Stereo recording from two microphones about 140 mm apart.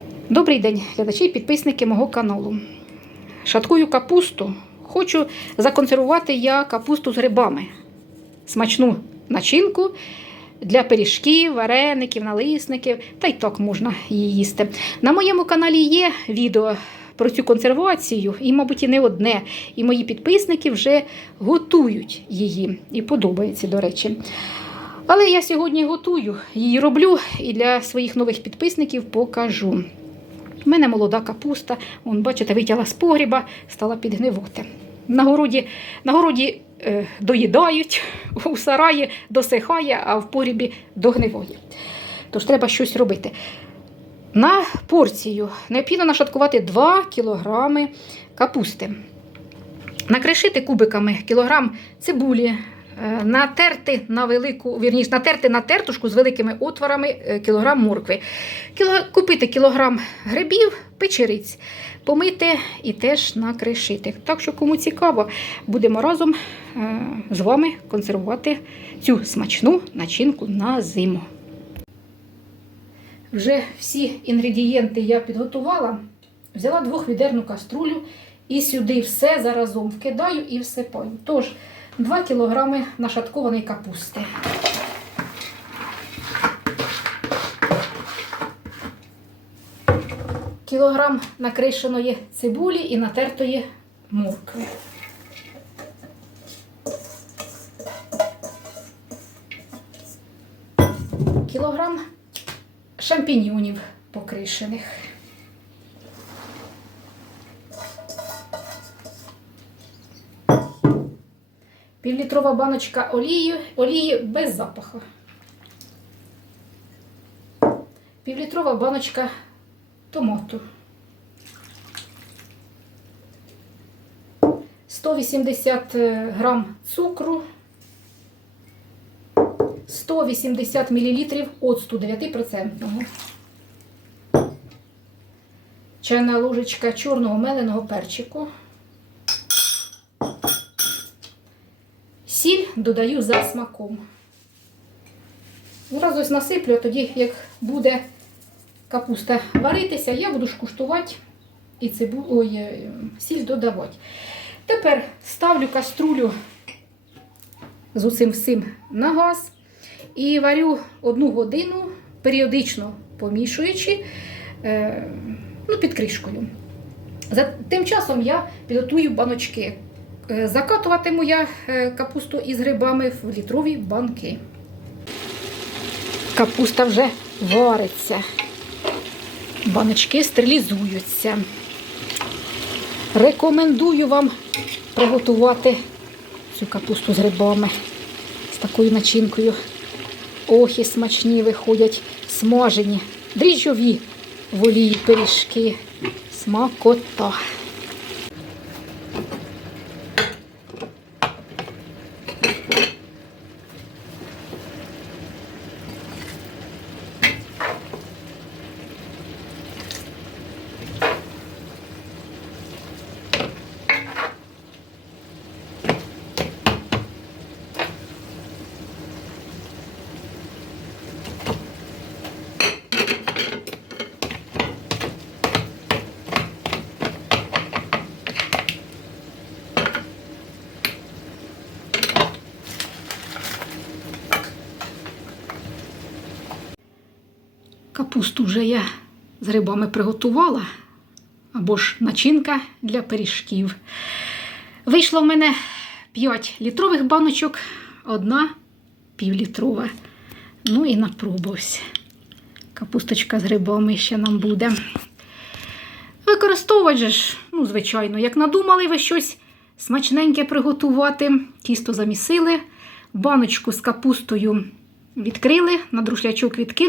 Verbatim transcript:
Добрий день, глядачі і підписники мого каналу. Шаткую капусту. Хочу законсервувати я капусту з грибами. Смачну начинку для пиріжків, вареників, налисників, та й так можна її їсти. На моєму каналі є відео про цю консервацію, і, мабуть, і не одне. І мої підписники вже готують її. І подобається, до речі. Але я сьогодні готую, її роблю і для своїх нових підписників покажу. У мене молода капуста, вон, бачите, витягла з погріба, стала підгнивати. На городі, на городі е, доїдають, у сараї досихає, а в погрібі догниває. Тож треба щось робити. На порцію необхідно нашаткувати два кілограми капусти. Накришити кубиками кілограм цибулі, натерти на велику, вірніше, натерти на тертушку з великими отворами кілограм моркви. Кіло, купити кілограм грибів, печериць, помити і теж накришити. Так що, кому цікаво, будемо разом е, з вами консервувати цю смачну начинку на зиму. Вже всі інгредієнти я підготувала. Взяла двохвідерну каструлю і сюди все заразом вкидаю і всипаю. Тож, два кілограми нашаткованої капусти. Кілограм накришеної цибулі і натертої моркви. Кілограм шампіньйонів покришених. Півлітрова баночка олії, олії без запаху. Півлітрова баночка томату. сто вісімдесят грам цукру. сто вісімдесят мілілітрів оцту дев'ять відсотків. Чайна ложечка чорного меленого перчику. Сіль додаю за смаком. Зразу ось насиплю, а тоді, як буде капуста варитися, я буду ж куштувати і цибу... Ой, сіль додавати. Тепер ставлю каструлю з усім всім на газ і варю одну годину, періодично помішуючи, ну, під кришкою. За тим часом я підготую баночки. Закатуватиму я капусту із грибами в літрові банки. Капуста вже вариться. Баночки стерилізуються. Рекомендую вам приготувати цю капусту з грибами, з такою начинкою. Ох, і смачні виходять смажені, дріжджові в олії пиріжки. Смакота. Капусту вже я з грибами приготувала, або ж начинка для пиріжків. Вийшло в мене п'ять літрових баночок, одна півлітрова. Ну і напробувався. Капусточка з грибами ще нам буде. Використовувати же ж, ну, звичайно, як надумали ви щось смачненьке приготувати. Тісто замісили, баночку з капустою відкрили, на друшлячок відкинули.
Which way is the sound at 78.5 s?
40° right (ahead or behind).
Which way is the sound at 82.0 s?
20° right (ahead or behind).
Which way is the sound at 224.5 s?
Centre (ahead or behind).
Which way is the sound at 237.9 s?
5° left (ahead or behind).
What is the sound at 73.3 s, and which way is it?
A woman's voice, 90° right.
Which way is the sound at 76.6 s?
40° right (ahead or behind).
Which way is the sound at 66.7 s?
10° left (ahead or behind).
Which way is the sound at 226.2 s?
Centre (ahead or behind).